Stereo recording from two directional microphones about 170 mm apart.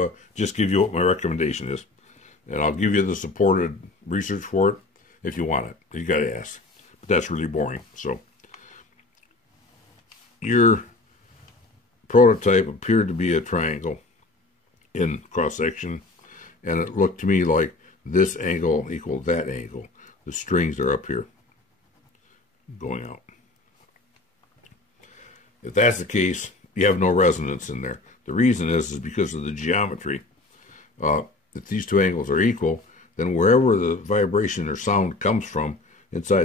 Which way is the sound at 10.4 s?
45° left (ahead or behind).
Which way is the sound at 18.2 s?
50° left (ahead or behind).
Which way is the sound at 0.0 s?
45° left (ahead or behind).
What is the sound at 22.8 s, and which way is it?
Speech, 45° left (ahead or behind).